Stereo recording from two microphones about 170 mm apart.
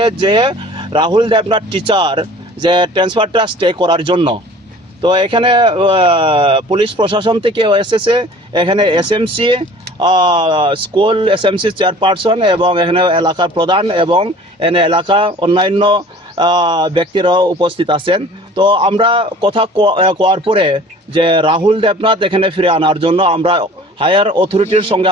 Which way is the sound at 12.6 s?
30° right (ahead or behind).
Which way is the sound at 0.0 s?
25° right (ahead or behind).